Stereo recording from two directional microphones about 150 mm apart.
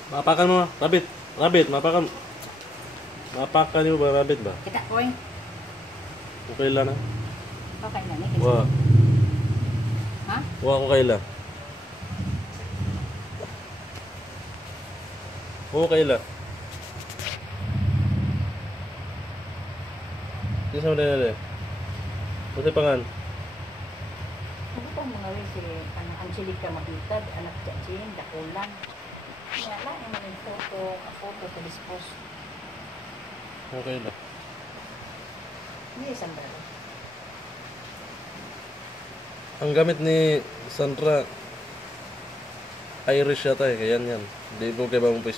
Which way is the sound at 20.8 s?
5° right (ahead or behind).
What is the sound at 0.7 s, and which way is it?
A man's voice, 30° left (ahead or behind).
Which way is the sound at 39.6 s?
5° left (ahead or behind).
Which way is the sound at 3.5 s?
30° left (ahead or behind).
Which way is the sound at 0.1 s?
20° left (ahead or behind).